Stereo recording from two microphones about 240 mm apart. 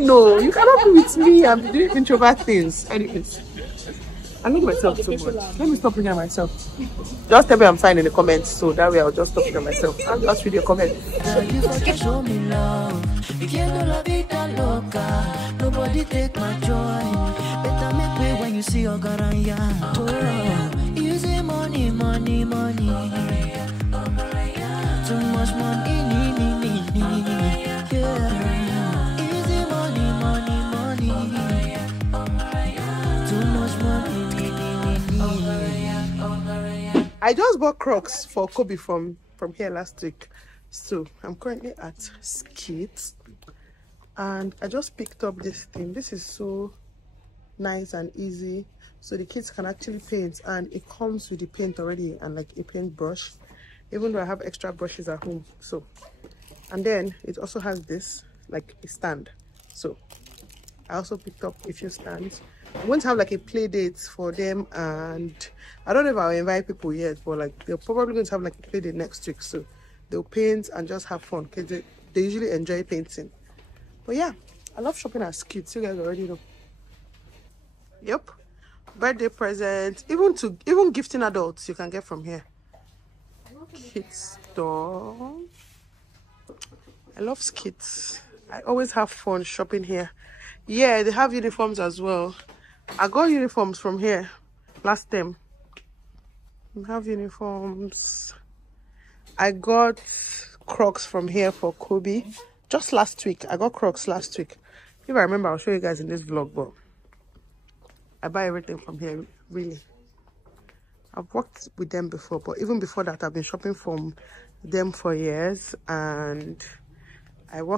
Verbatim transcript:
No, you cannot be with me and be doing introvert things. Anyways, I love myself too much. Let me stop looking at myself. Just tell me I'm fine in the comments, so that way I'll just stop looking at myself. I'll just read your comments. Nobody take my joy. Better make way when you see your garanya. Using money, money, money. Too much money, nee, nee, nee, nee. Yeah. Easy money, money, money. Too much money, nee, nee, nee. I just bought Crocs for Kobe from from here last week, so I'm currently at Skates, and I just picked up this thing. This is so nice and easy, so the kids can actually paint, and it comes with the paint already and like a paint brush, even though I have extra brushes at home. So, and then it also has this like a stand, so I also picked up a few stands. I'm going to have like a play date for them, and I don't know if I'll invite people yet, but like they're probably going to have like a play date next week, so they'll paint and just have fun because they, they usually enjoy painting. But yeah, I love shopping at Skates. You guys already know. Yep, birthday presents, even to even gifting adults you can get from here. Kids store. I love Skates. I always have fun shopping here. Yeah, they have uniforms as well. I got uniforms from here last time. We have uniforms. I got Crocs from here for Kobe just last week. I got Crocs last week. If I remember, I'll show you guys in this vlog, but I buy everything from here, really. I've worked with them before, but even before that, I've been shopping from them for years, and I work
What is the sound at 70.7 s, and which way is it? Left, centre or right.
Speech, centre.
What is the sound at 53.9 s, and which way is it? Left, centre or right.
Speech, centre.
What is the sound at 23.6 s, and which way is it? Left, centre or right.
Music, centre.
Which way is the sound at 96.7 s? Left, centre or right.
Centre.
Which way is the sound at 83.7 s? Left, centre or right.
Centre.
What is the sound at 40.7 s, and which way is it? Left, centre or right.
Speech, centre.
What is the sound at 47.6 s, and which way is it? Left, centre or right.
Speech, centre.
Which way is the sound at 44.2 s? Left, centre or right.
Centre.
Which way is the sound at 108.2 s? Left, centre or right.
Centre.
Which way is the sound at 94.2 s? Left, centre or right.
Centre.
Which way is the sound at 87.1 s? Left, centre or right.
Centre.